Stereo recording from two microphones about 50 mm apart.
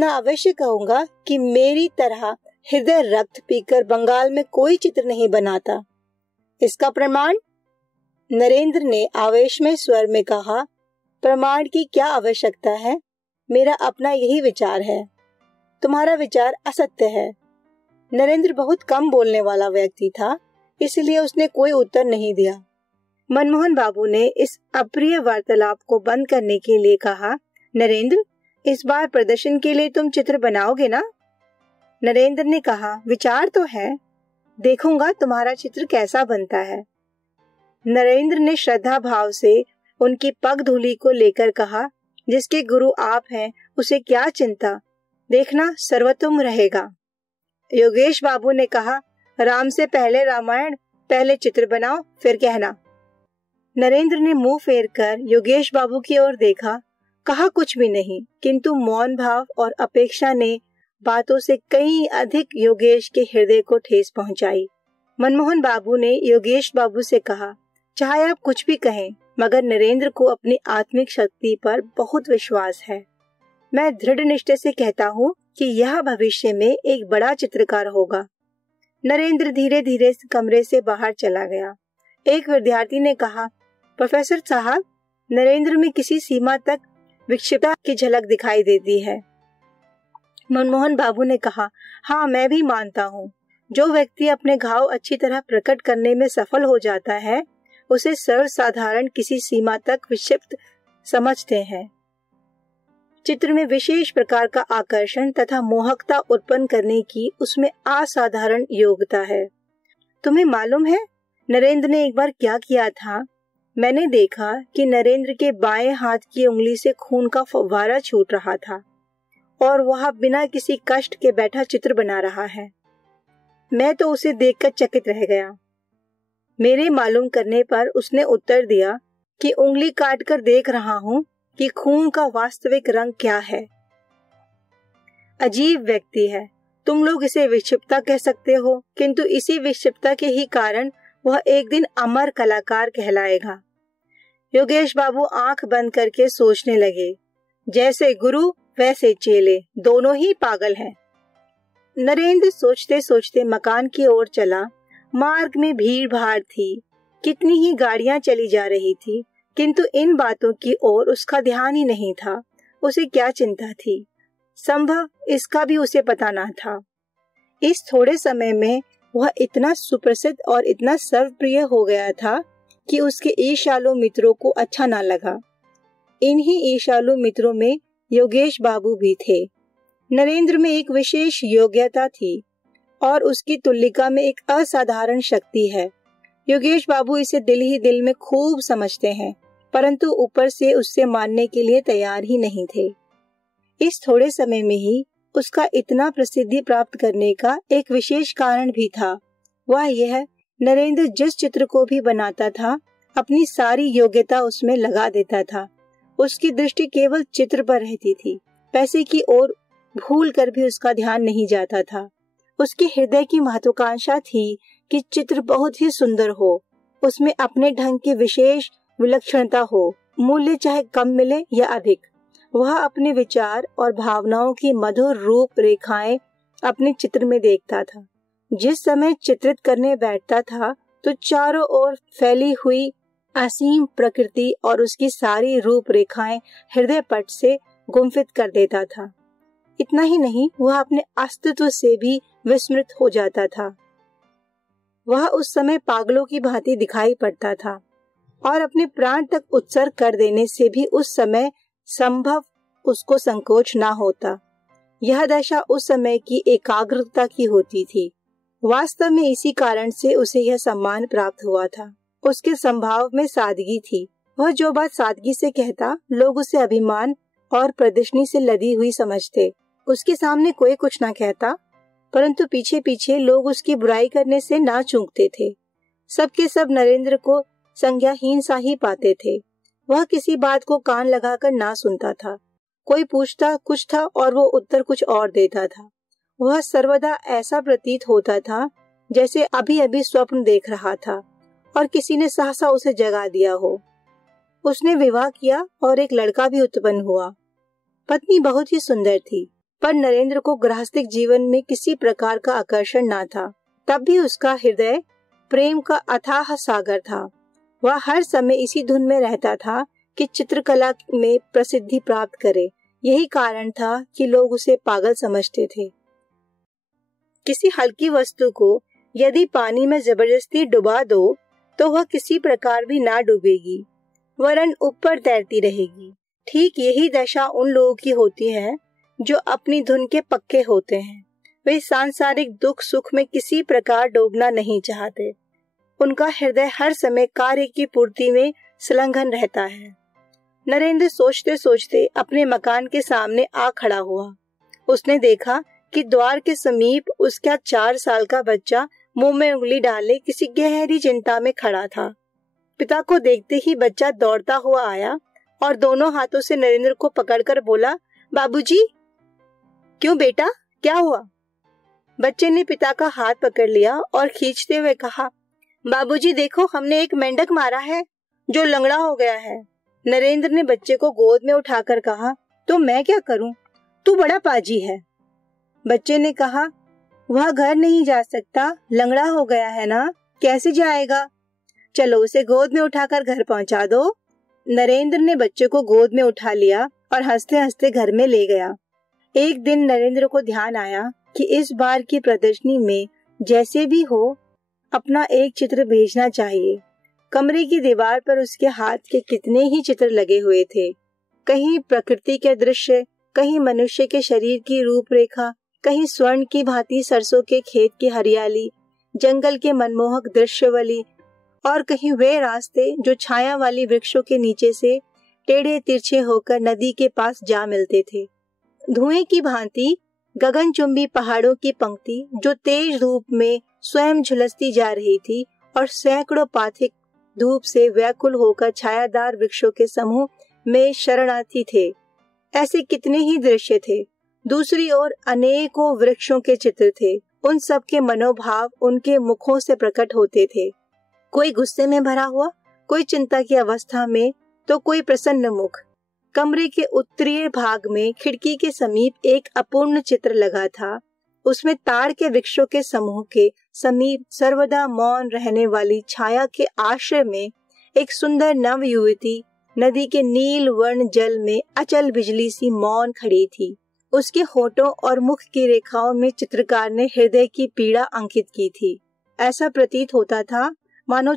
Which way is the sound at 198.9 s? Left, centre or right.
Centre.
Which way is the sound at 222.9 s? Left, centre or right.
Left.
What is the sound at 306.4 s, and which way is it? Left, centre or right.
Speech, centre.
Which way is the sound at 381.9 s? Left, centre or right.
Centre.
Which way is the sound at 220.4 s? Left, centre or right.
Centre.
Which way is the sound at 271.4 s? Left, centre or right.
Centre.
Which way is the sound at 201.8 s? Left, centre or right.
Centre.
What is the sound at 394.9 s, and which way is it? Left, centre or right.
Speech, centre.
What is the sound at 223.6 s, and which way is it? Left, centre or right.
Speech, centre.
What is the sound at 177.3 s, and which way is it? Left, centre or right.
A woman's voice, left.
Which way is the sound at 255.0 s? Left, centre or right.
Centre.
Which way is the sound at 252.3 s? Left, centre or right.
Centre.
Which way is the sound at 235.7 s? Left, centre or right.
Left.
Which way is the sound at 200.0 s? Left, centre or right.
Centre.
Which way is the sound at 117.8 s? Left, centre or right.
Centre.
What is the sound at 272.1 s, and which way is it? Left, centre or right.
A woman's voice, centre.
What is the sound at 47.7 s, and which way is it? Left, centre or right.
A woman's voice, centre.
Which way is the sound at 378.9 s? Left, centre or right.
Centre.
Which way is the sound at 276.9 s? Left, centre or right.
Centre.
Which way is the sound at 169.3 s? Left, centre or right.
Centre.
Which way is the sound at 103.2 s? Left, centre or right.
Centre.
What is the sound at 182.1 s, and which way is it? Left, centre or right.
Speech, centre.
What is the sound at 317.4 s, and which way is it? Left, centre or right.
Speech, centre.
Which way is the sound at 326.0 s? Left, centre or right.
Centre.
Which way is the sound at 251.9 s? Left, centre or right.
Centre.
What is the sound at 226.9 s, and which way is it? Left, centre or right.
Speech, centre.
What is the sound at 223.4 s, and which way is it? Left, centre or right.
Speech, centre.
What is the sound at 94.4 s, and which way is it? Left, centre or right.
Speech, centre.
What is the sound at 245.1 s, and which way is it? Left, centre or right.
A woman's voice, centre.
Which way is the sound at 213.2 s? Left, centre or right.
Centre.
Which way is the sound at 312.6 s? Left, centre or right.
Centre.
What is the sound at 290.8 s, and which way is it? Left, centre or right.
Speech, centre.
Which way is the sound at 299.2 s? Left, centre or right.
Centre.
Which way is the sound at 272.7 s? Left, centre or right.
Centre.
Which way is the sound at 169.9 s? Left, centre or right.
Left.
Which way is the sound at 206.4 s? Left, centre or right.
Centre.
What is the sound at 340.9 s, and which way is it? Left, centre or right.
Speech, centre.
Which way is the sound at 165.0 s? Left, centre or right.
Centre.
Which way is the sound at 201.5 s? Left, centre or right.
Centre.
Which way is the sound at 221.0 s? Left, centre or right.
Left.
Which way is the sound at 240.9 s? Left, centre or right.
Left.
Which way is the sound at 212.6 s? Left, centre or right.
Centre.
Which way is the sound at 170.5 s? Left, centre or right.
Centre.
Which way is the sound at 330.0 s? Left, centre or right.
Centre.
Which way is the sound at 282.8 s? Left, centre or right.
Centre.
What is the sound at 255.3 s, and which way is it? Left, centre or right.
A woman's voice, centre.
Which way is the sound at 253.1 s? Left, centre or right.
Centre.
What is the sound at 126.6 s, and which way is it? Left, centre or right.
Speech, centre.